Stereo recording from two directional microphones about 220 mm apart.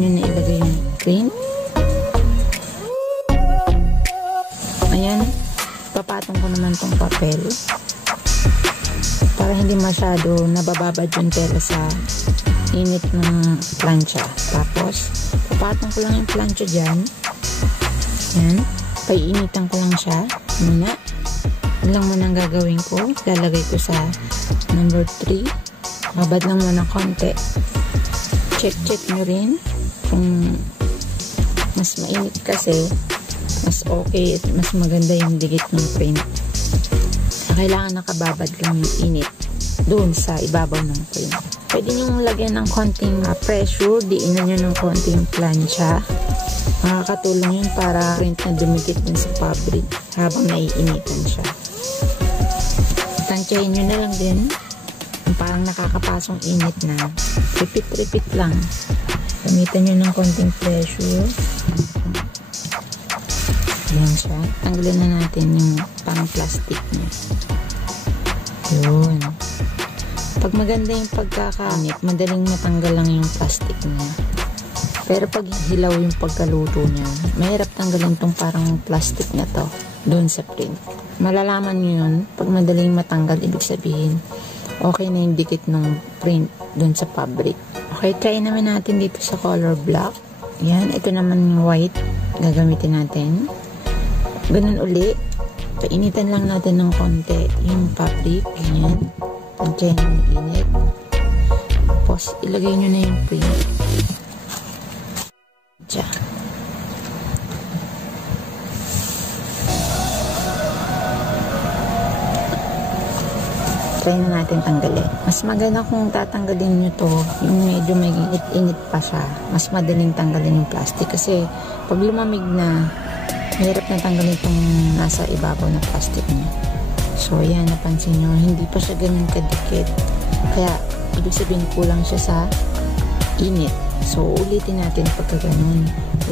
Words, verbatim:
Yun na ilagay yung cream. Ayan, papatong ko naman tong papel para hindi masyado nabababad yung tela sa init ng plancha. Tapos papatong ko lang yung plancha dyan. Ayan, paiinitan ko lang siya muna. Yun lang muna ang gagawin ko. Lalagay ko sa number three. Babad lang muna konti. Check check nyo rin kung mas mainit kasi mas okay at mas maganda yung digit ng print. Kailangan nakababad lang yung init doon sa ibabaw ng print. Pwede nyo lagyan ng konting uh, pressure, diinan nyo ng konting plancha. Makakatulong yun para print na dumikit din sa fabric habang naiinitan siya. Tansyahin nyo na lang din parang nakakapasong init na. Repeat repeat lang. Gamitan nyo ng konting pressure. Ayan siya. Tanggalin na natin yung parang plastic niya. Yun. Pag maganda yung pagkakainit, madaling matanggal lang yung plastic niya. Pero pag hilaw yung pagkaluto niya, mahirap tanggalin tong parang plastic na to doon sa print. Malalaman nyo yun pag madaling matanggal, ibig sabihin okay na yung dikit ng print doon sa fabric. Okay, try naman natin dito sa color black. Yan, ito naman yung white gagamitin natin. Ganun uli, painitan lang natin ng konti yung fabric. Ganyan, tansyahin yung init. Tapos ilagay nyo na yung print. Diyan. Try na natin tanggalin. Mas maganda kung tatanggalin nyo to, yung medyo may init-init pa siya. Mas madaling tanggalin yung plastic. Kasi pag lumamig na, mahirap na tanggalin itong nasa ibabaw na plastic niya. So, yan, napansin nyo, hindi pa siya ganun kadikit. Kaya, ibig sabihin kulang siya sa init. So, ulitin natin pagka ganun.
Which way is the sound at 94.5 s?
5° left (ahead or behind).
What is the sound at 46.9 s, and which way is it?
Music, 20° left (ahead or behind).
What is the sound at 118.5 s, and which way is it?
Speech, 15° left (ahead or behind).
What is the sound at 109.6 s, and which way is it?
Music, centre (ahead or behind).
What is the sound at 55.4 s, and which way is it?
Speech, 30° left (ahead or behind).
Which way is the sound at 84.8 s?
15° left (ahead or behind).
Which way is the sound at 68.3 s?
Centre (ahead or behind).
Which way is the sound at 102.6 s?
Centre (ahead or behind).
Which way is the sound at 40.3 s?
Centre (ahead or behind).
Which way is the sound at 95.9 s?
30° left (ahead or behind).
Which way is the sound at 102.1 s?
25° left (ahead or behind).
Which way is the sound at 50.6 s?
Centre (ahead or behind).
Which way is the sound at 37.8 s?
15° left (ahead or behind).